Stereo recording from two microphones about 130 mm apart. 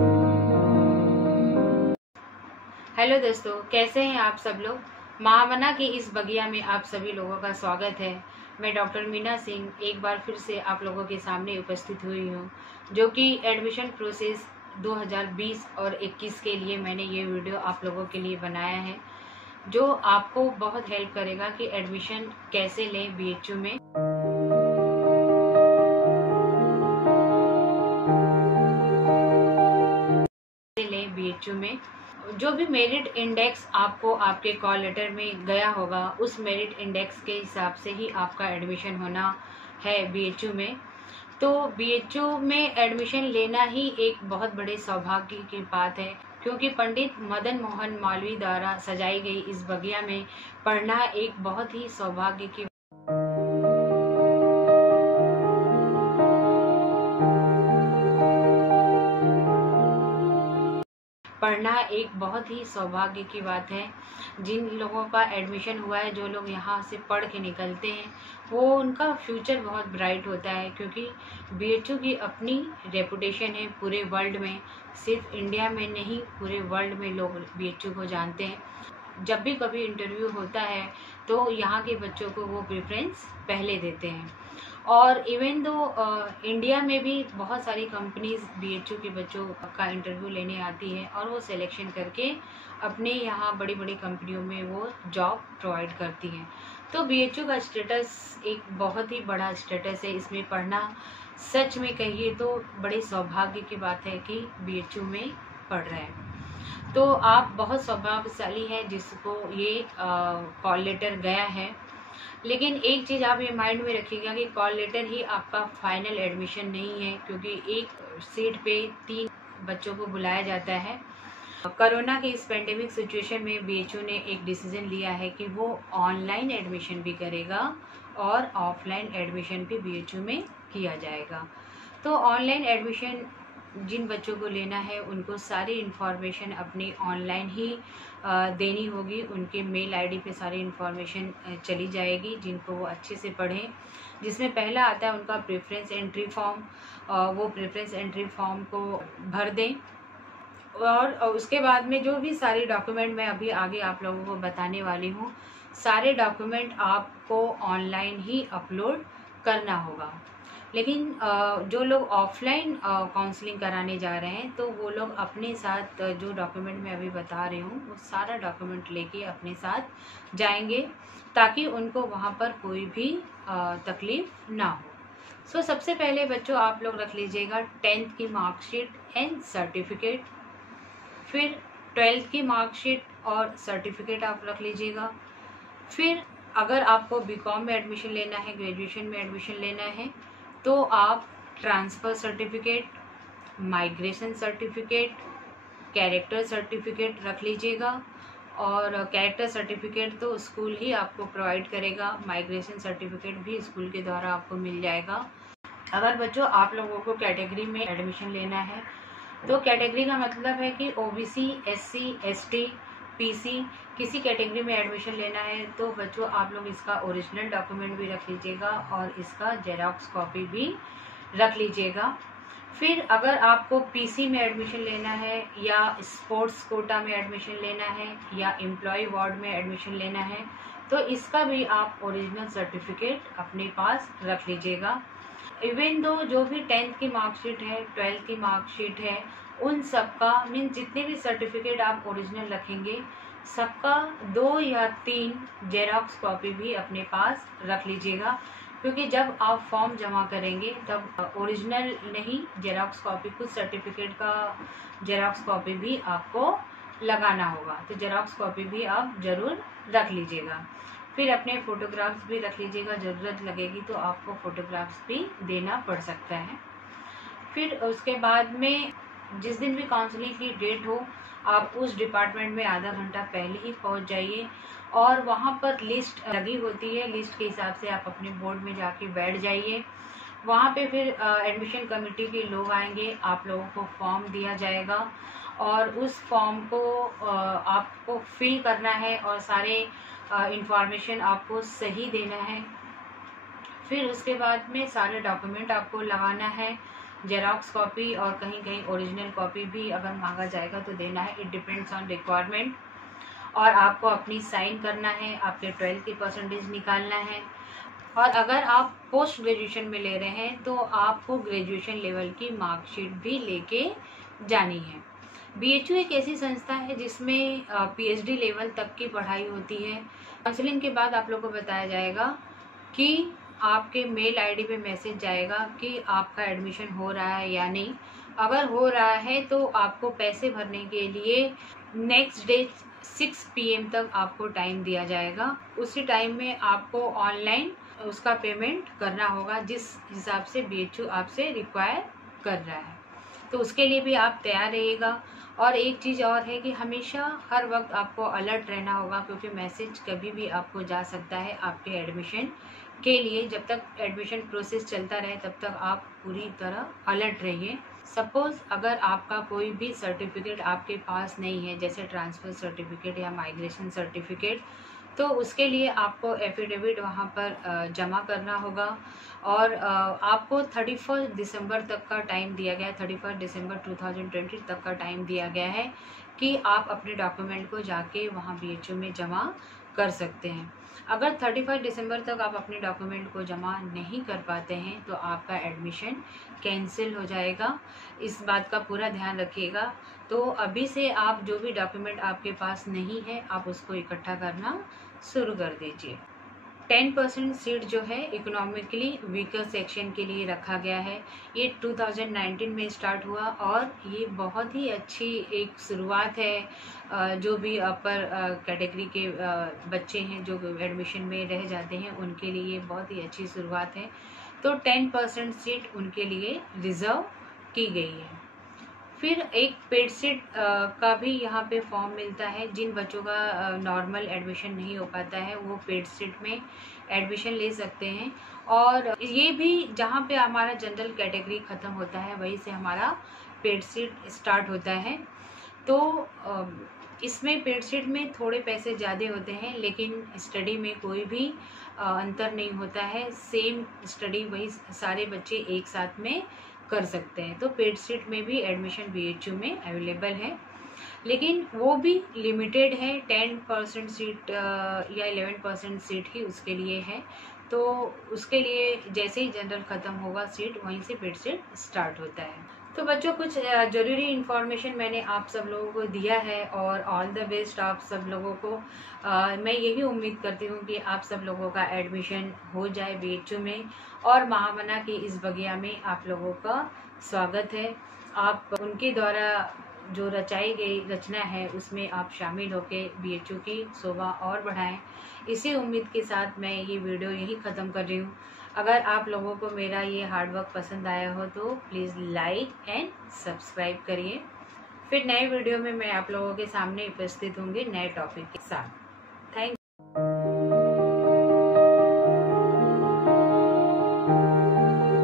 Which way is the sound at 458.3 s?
5° right (ahead or behind).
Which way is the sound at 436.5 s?
10° right (ahead or behind).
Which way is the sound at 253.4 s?
15° right (ahead or behind).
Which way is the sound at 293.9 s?
15° right (ahead or behind).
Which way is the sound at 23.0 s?
10° right (ahead or behind).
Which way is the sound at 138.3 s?
5° right (ahead or behind).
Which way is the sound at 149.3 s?
5° right (ahead or behind).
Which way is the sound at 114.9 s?
5° right (ahead or behind).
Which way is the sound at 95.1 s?
5° right (ahead or behind).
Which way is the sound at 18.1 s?
10° right (ahead or behind).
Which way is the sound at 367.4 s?
5° right (ahead or behind).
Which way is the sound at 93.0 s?
5° right (ahead or behind).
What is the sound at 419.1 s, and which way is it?
A woman's voice, 5° right (ahead or behind).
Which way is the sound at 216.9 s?
10° right (ahead or behind).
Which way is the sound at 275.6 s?
15° right (ahead or behind).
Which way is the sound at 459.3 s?
5° right (ahead or behind).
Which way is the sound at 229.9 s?
15° right (ahead or behind).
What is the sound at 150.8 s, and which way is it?
A woman's voice, 5° right (ahead or behind).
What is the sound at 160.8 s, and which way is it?
Speech, 10° right (ahead or behind).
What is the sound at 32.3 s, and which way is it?
A woman's voice, 5° right (ahead or behind).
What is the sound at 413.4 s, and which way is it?
A woman's voice, 5° right (ahead or behind).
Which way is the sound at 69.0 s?
10° right (ahead or behind).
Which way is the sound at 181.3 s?
5° right (ahead or behind).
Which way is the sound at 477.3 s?
10° right (ahead or behind).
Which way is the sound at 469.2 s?
10° right (ahead or behind).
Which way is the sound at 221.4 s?
15° right (ahead or behind).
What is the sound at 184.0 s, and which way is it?
A woman's voice, 5° right (ahead or behind).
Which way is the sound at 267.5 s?
15° right (ahead or behind).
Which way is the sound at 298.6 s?
10° right (ahead or behind).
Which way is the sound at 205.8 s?
15° right (ahead or behind).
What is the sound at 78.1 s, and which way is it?
A woman's voice, 5° right (ahead or behind).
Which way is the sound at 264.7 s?
15° right (ahead or behind).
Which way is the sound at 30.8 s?
10° right (ahead or behind).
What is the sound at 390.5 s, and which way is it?
A woman's voice, 5° right (ahead or behind).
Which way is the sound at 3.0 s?
15° right (ahead or behind).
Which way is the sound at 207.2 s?
10° right (ahead or behind).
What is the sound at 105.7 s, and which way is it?
A woman's voice, 5° right (ahead or behind).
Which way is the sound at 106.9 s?
5° right (ahead or behind).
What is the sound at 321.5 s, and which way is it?
A woman's voice, 10° right (ahead or behind).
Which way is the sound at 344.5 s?
5° right (ahead or behind).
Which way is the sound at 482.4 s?
10° right (ahead or behind).